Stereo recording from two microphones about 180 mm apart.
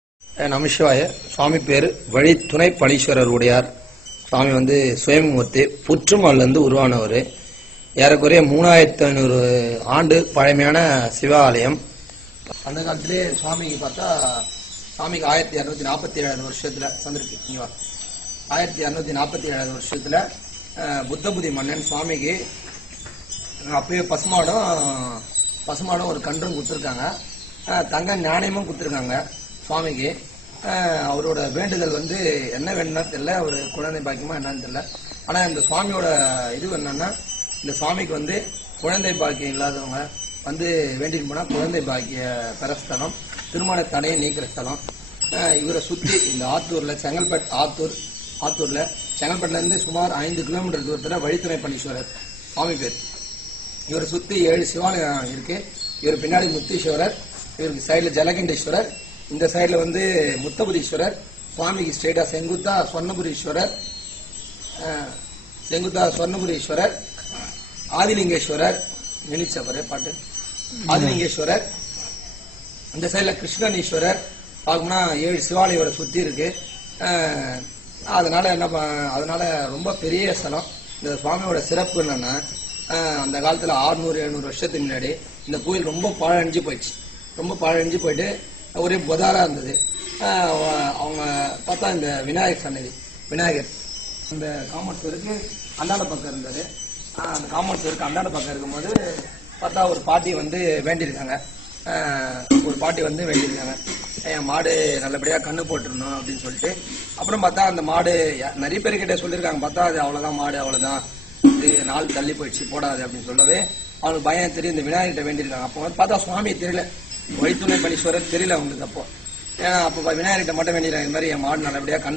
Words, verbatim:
நமசிவாய. சுவாமி பேர் வழி துணை பணீஸ்வரர் உடையார். சுவாமி வந்து சுயம்புமூர்த்தி புற்றுமல்லிருந்து உருவானவர். ஏறக்குறைய மூணாயிரத்தி ஐநூறு ஆண்டு பழமையான சிவாலயம். அந்த காலத்திலே சுவாமிக்கு பார்த்தா சுவாமிக்கு ஆயிரத்தி இரநூத்தி நாற்பத்தி ஏழாவது வருஷத்துல சந்திருக்கு ஆயிரத்தி இரநூத்தி நாற்பத்தி ஏழாவது வருஷத்துல புத்தபுதி மன்னன் சுவாமிக்கு அப்பயே பசுமாடும் பசுமாடும் ஒரு கன்றும் கொடுத்துருக்காங்க, தங்க ஞானமும் கொடுத்துருக்காங்க சுவாமிக்கு. அவரோட வேண்டுதல் வந்து என்ன வேணும்னா தெரியல, ஒரு குழந்தை பாக்கியமா என்னன்னு தெரியல. ஆனா இந்த சுவாமியோட இது என்னன்னா, இந்த சுவாமிக்கு வந்து குழந்தை பாக்கியம் இல்லாதவங்க வந்து வேண்டிட்டு போனா குழந்தை பாக்கிய பெற ஸ்தலம், திருமண தடையை நீக்கிற ஸ்தலம். இவரை சுத்தி இந்த ஆத்தூர்ல செங்கல்பட்டு ஆத்தூர் ஆத்தூர்ல செங்கல்பட்டுல இருந்து சுமார் ஐந்து கிலோமீட்டர் தூரத்துல வழித்துணை பணீஸ்வரர் சுவாமி பேர். இவரை சுத்தி ஏழு சிவாலயம் இருக்கு. இவர் பின்னாடி முத்தீஸ்வரர், இவருக்கு சைடுல ஜலகண்டேஸ்வரர், இந்த சைடுல வந்து முத்தபுரீஸ்வரர், சுவாமிக்கு ஸ்ட்ரெயிட்டா செங்குத்தா சொர்ணபுரீஸ்வரர், செங்குத்தா சொர்ணபுரீஸ்வரர், ஆதிலிங்கேஸ்வரர், நினைச்சவரே பாட்டு ஆதிலிங்கேஸ்வரர், இந்த சைடுல கிருஷ்ணனீஸ்வரர். பார்க்கணும்னா ஏழு சிவாலயோட சுத்தி இருக்கு. அதனால என்ன அதனால ரொம்ப பெரிய ஸ்தலம். இந்த சுவாமியோட சிறப்பு என்னன்னா, அந்த காலத்துல ஆறுநூறு எழுநூறு வருஷத்துக்கு முன்னாடி இந்த கோயில் ரொம்ப பாழடைஞ்சு போயிடுச்சு. ரொம்ப பாழடைஞ்சு போயிட்டு ஒரே பொதாரா இருந்தது. அவங்க பார்த்தா இந்த விநாயகர் சன்னதி, விநாயகர் அந்த காமௌண்ட் சுவருக்கு அந்தாண்ட பக்கம் இருந்தது. அந்த காமௌண்ட் சுவருக்கு அந்தாண்ட பக்கம் இருக்கும்போது பார்த்தா ஒரு பாட்டி வந்து வேண்டியிருக்காங்க. ஒரு பாட்டி வந்து வேண்டியிருக்காங்க, என் மாடு நல்லபடியா கண்ணு போட்டுருணும் அப்படின்னு சொல்லிட்டு. அப்புறம் பார்த்தா அந்த மாடு நிறைய பேர்கிட்ட சொல்லியிருக்காங்க. பார்த்தா அது அவ்வளவுதான், மாடு அவ்வளவுதான், இது நாள் தள்ளி போயிடுச்சு போடாது அப்படின்னு சொல்லவே அவங்களுக்கு பயம் தெரியும். இந்த விநாயகர்கிட்ட வேண்டியிருக்காங்க. அப்போ வந்து பார்த்தா சுவாமி தெரியல, வழித்துணை பணீஸ்வரர் தெரியல அவங்களுக்கு. அப்போ ஏன்னா அப்போ விநாயகர்கிட்ட மட்டும் வேண்டியிருக்காங்க, இந்த மாதிரி என் மாடு நல்லபடியா கண்ணு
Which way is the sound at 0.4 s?
5° left (ahead or behind).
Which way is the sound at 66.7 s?
10° left (ahead or behind).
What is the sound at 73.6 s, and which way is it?
A man's voice, 15° left (ahead or behind).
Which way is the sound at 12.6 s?
15° left (ahead or behind).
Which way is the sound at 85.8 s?
10° left (ahead or behind).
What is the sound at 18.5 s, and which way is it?
Speech, 15° left (ahead or behind).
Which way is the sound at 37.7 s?
10° left (ahead or behind).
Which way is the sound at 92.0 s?
25° left (ahead or behind).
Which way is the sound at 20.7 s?
15° left (ahead or behind).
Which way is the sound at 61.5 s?
20° left (ahead or behind).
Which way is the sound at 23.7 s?
15° left (ahead or behind).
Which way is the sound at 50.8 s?
5° left (ahead or behind).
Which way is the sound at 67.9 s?
15° left (ahead or behind).